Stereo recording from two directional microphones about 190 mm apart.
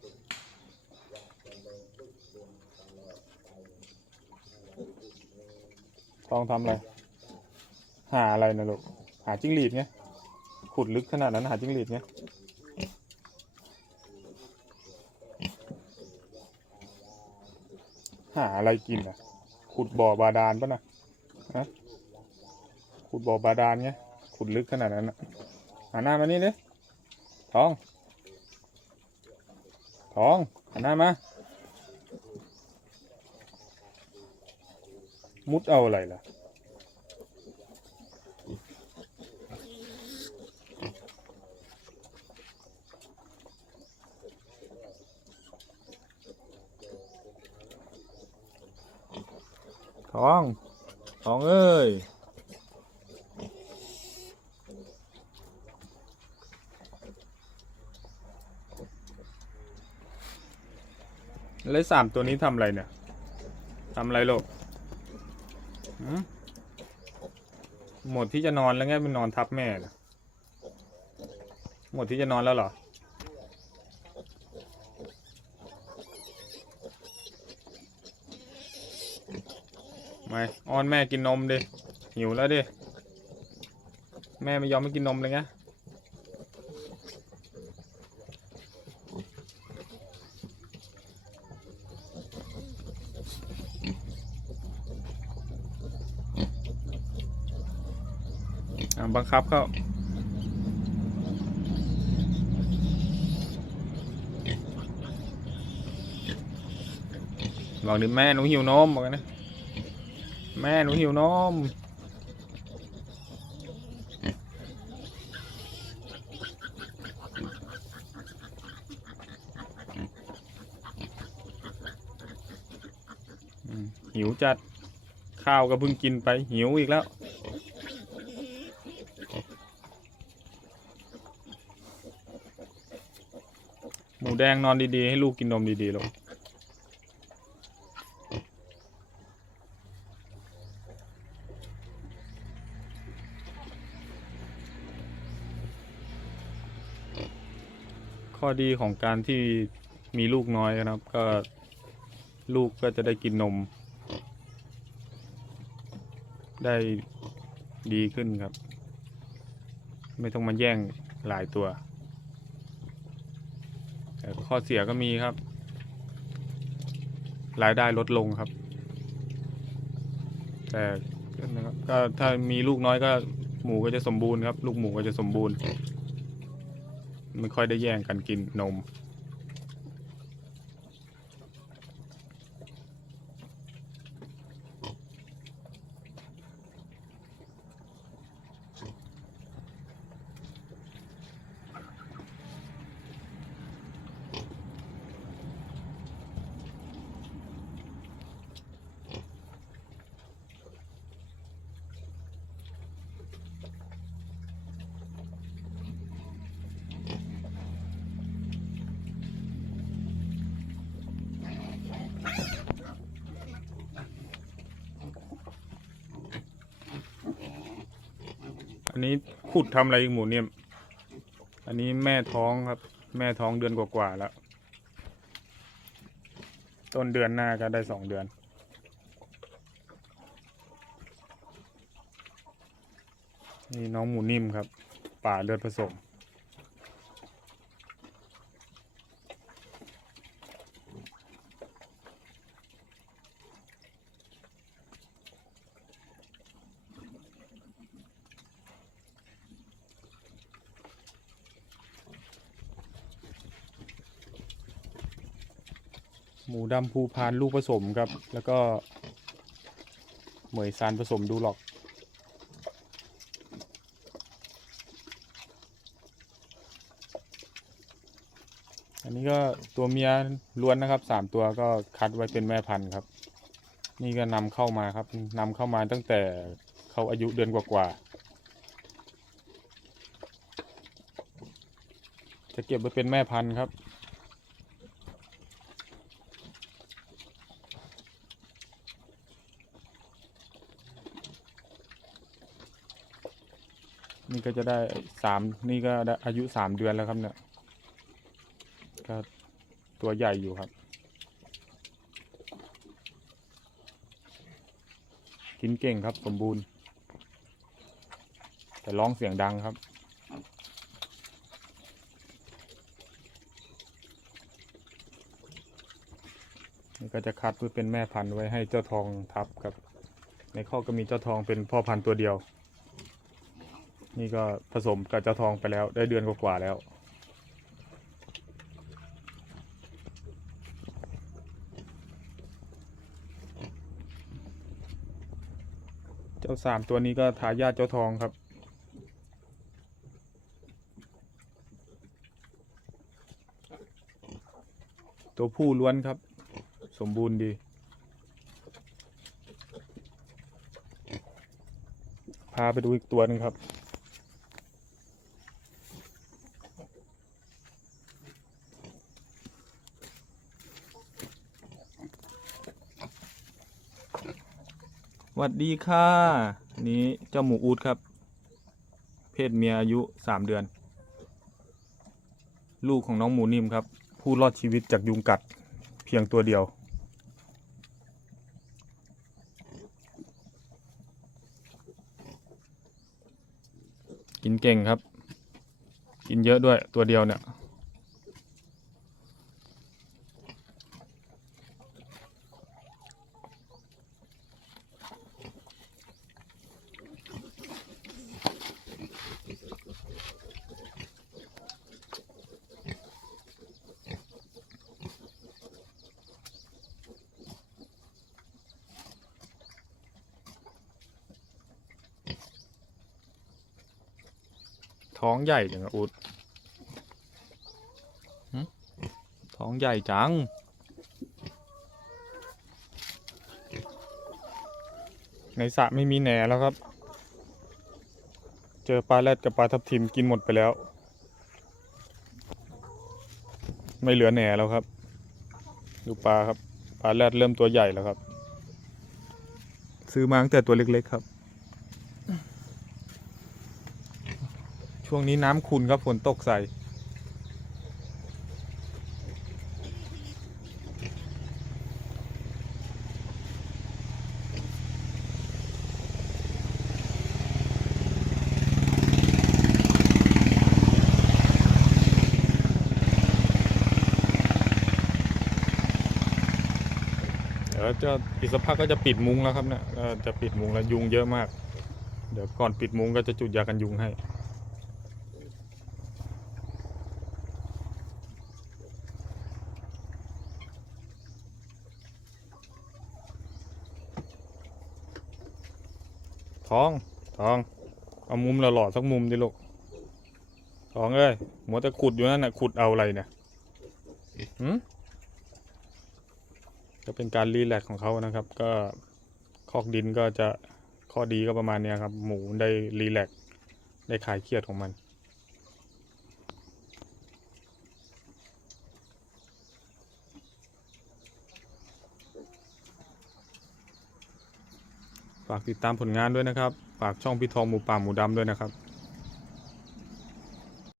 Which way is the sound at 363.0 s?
5° left (ahead or behind).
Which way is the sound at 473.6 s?
Centre (ahead or behind).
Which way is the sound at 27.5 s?
20° right (ahead or behind).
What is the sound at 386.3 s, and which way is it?
Speech, 15° left (ahead or behind).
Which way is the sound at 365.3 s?
5° right (ahead or behind).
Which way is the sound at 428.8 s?
Centre (ahead or behind).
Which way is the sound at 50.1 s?
15° right (ahead or behind).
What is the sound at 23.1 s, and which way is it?
Speech, 15° right (ahead or behind).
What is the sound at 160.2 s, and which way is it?
Speech, 5° right (ahead or behind).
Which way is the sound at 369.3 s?
5° right (ahead or behind).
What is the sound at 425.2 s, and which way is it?
Speech, 5° right (ahead or behind).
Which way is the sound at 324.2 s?
10° right (ahead or behind).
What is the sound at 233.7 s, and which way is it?
Speech, 15° right (ahead or behind).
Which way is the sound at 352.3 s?
10° right (ahead or behind).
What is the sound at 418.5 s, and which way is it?
Pig, centre (ahead or behind).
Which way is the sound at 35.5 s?
20° right (ahead or behind).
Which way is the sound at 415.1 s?
Centre (ahead or behind).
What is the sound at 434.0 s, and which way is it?
Speech, 5° right (ahead or behind).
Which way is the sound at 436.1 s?
Centre (ahead or behind).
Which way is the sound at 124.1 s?
10° right (ahead or behind).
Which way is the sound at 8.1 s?
20° right (ahead or behind).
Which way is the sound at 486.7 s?
Centre (ahead or behind).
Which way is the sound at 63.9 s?
Centre (ahead or behind).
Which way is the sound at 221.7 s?
15° right (ahead or behind).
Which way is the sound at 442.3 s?
30° left (ahead or behind).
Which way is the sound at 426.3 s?
Centre (ahead or behind).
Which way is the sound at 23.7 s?
15° right (ahead or behind).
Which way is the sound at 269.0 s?
Centre (ahead or behind).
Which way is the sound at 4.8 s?
20° left (ahead or behind).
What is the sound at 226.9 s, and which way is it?
Speech, 10° right (ahead or behind).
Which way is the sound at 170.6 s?
5° left (ahead or behind).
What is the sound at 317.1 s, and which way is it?
Speech, 10° right (ahead or behind).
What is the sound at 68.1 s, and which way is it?
Speech, 5° left (ahead or behind).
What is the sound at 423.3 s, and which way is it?
Pig, 50° left (ahead or behind).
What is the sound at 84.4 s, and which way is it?
Speech, 10° left (ahead or behind).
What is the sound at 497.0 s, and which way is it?
Speech, 5° left (ahead or behind).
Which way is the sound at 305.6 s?
10° right (ahead or behind).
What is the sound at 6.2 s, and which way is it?
Speech, 20° right (ahead or behind).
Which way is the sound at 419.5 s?
5° left (ahead or behind).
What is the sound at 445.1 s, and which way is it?
Speech, centre (ahead or behind).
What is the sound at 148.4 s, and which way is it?
Speech, 10° right (ahead or behind).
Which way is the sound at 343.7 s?
15° left (ahead or behind).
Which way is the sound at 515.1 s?
5° left (ahead or behind).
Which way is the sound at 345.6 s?
5° right (ahead or behind).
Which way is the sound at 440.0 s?
5° left (ahead or behind).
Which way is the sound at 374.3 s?
10° left (ahead or behind).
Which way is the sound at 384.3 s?
15° left (ahead or behind).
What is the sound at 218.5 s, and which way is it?
Speech, 15° right (ahead or behind).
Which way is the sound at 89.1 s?
30° right (ahead or behind).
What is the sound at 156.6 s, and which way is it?
Speech, 10° right (ahead or behind).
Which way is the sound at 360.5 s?
55° left (ahead or behind).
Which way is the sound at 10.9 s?
25° right (ahead or behind).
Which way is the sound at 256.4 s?
5° right (ahead or behind).